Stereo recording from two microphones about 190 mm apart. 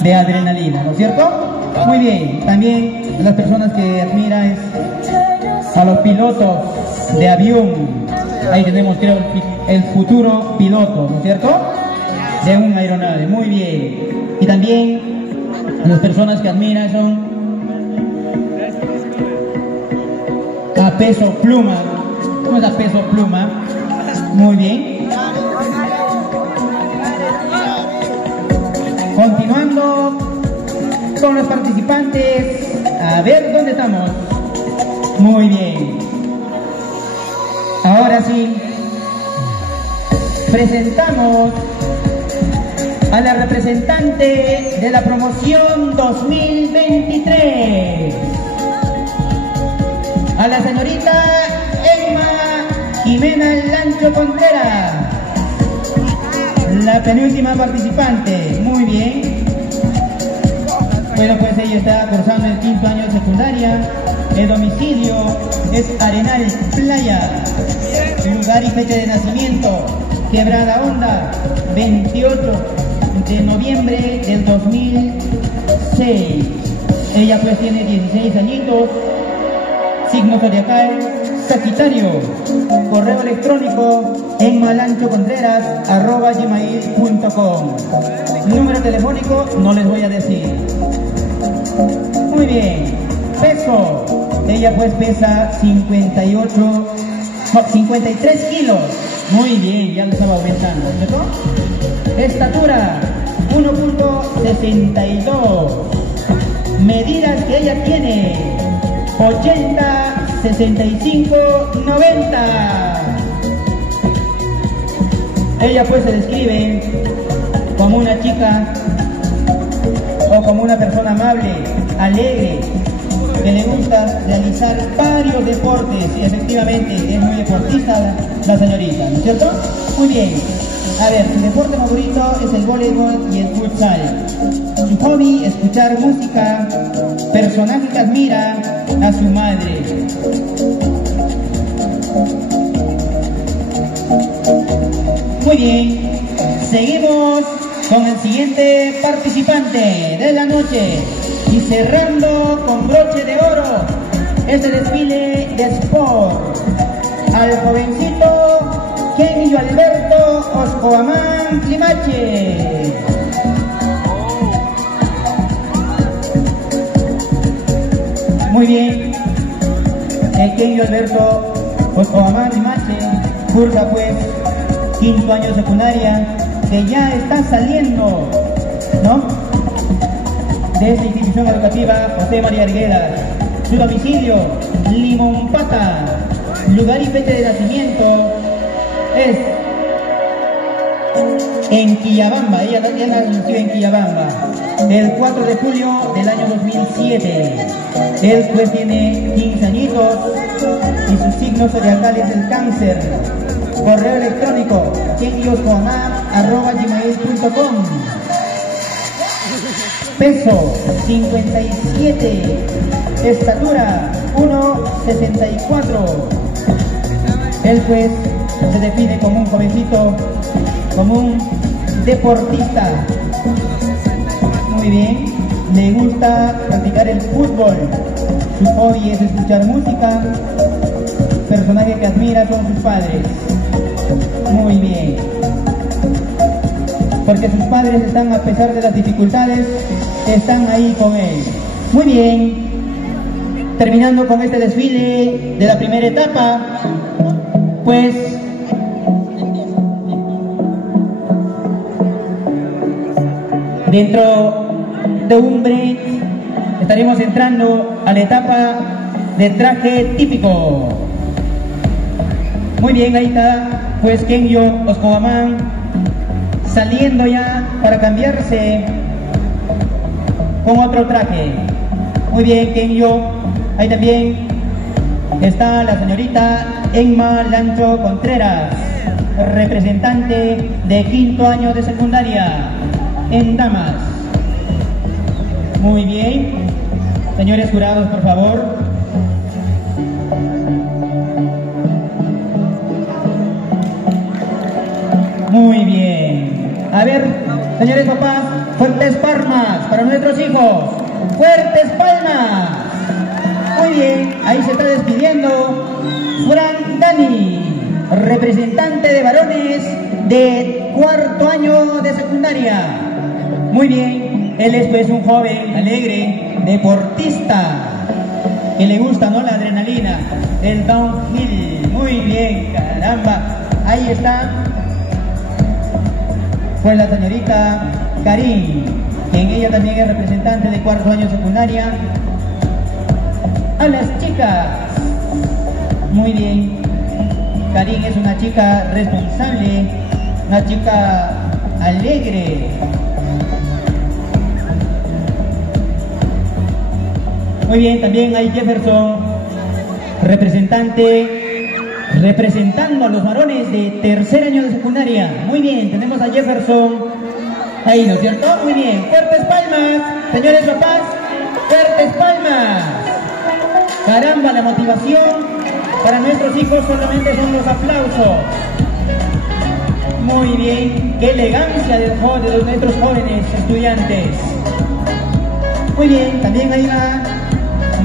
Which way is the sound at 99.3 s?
40° right (ahead or behind).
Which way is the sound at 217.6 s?
45° right (ahead or behind).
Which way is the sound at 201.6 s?
45° right (ahead or behind).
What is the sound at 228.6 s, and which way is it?
Speech, 40° right (ahead or behind).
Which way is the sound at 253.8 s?
40° right (ahead or behind).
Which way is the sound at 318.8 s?
40° right (ahead or behind).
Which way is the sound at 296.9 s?
45° right (ahead or behind).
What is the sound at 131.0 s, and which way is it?
Music, 40° right (ahead or behind).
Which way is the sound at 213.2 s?
45° right (ahead or behind).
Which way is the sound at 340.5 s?
40° right (ahead or behind).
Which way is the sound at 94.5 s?
40° right (ahead or behind).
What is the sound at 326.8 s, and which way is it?
A man's voice, 45° right (ahead or behind).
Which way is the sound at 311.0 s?
45° right (ahead or behind).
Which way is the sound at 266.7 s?
45° right (ahead or behind).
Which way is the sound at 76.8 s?
45° right (ahead or behind).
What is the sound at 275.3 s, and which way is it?
Music, 40° right (ahead or behind).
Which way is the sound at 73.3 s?
45° right (ahead or behind).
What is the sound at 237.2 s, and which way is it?
A man's voice, 40° right (ahead or behind).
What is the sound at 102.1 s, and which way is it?
Music, 45° right (ahead or behind).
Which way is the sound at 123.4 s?
40° right (ahead or behind).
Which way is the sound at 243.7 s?
40° right (ahead or behind).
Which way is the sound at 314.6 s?
45° right (ahead or behind).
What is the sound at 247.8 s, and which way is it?
Music, 35° right (ahead or behind).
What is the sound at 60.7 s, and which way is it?
Music, 45° right (ahead or behind).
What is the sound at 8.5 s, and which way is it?
A man's voice, 60° right (ahead or behind).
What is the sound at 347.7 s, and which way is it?
Music, 40° right (ahead or behind).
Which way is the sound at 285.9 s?
40° right (ahead or behind).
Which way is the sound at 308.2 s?
50° right (ahead or behind).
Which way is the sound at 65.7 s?
45° right (ahead or behind).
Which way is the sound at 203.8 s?
45° right (ahead or behind).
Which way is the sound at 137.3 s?
40° right (ahead or behind).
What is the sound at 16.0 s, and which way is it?
A man's voice, 45° right (ahead or behind).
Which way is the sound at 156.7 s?
45° right (ahead or behind).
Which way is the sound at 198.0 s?
45° right (ahead or behind).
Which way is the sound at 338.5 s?
45° right (ahead or behind).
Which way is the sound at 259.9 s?
45° right (ahead or behind).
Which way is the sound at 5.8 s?
50° right (ahead or behind).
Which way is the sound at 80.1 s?
45° right (ahead or behind).